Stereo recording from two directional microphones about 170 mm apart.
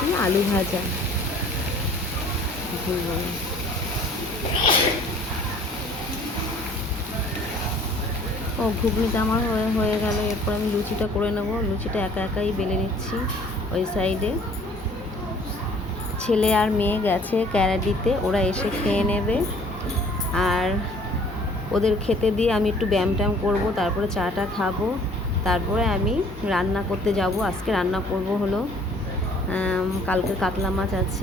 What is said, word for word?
আলু ভাজা ও ঘুগনিটা আমার হয়ে হয়ে গেল। এরপর আমি লুচিটা করে নেব। লুচিটা একা একাই বেলে নিচ্ছি। ওই সাইডে ছেলে আর মেয়ে গেছে ক্যারাটিতে, ওরা এসে খেয়ে নেবে। আর ওদের খেতে দিয়ে আমি একটু ব্যায়াম ট্যাম করবো, তারপরে চাটা খাবো, তারপরে আমি রান্না করতে যাব। আজকে রান্না করব হলো কালকের কাতলা মাছ আছে।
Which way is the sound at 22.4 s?
Centre (ahead or behind).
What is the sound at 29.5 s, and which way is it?
Speech, 10° left (ahead or behind).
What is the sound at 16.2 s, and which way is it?
A woman's voice, 5° left (ahead or behind).